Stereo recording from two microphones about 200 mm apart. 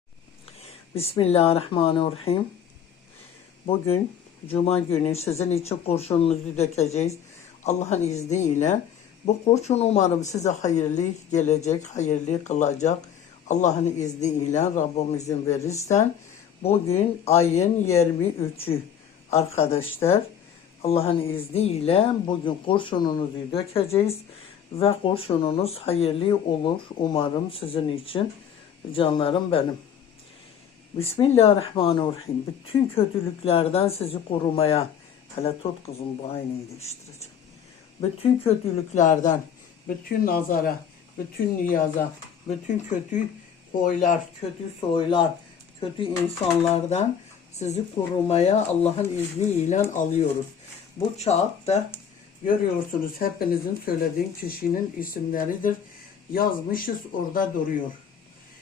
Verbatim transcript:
Bismillahirrahmanirrahim. Bugün Cuma günü sizin için kurşununuzu dökeceğiz. Allah'ın izniyle. Bu kurşun umarım size hayırlı gelecek, hayırlı kılacak. Allah'ın izniyle, Rabbim izin verirsen. Bugün ayın yirmi üçü arkadaşlar. Allah'ın izniyle bugün kurşununuzu dökeceğiz. Ve kurşununuz hayırlı olur umarım sizin için, canlarım benim. Bismillahirrahmanirrahim. Bütün kötülüklerden sizi korumaya, hele tut kızım bu aynayı değiştireceğim. Bütün kötülüklerden, bütün nazara, bütün niyaza, bütün kötü huylar, kötü soylar, kötü insanlardan sizi korumaya Allah'ın izniyle alıyoruz. Bu kağıtta görüyorsunuz, hepinizin söylediğim kişinin isimleridir. Yazmışız, orada duruyor.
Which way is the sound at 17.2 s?
15° left (ahead or behind).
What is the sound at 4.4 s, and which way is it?
Speech, 30° left (ahead or behind).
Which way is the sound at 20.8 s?
30° left (ahead or behind).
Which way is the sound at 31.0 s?
30° left (ahead or behind).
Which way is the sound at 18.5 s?
30° left (ahead or behind).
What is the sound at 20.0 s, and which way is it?
Speech, 15° left (ahead or behind).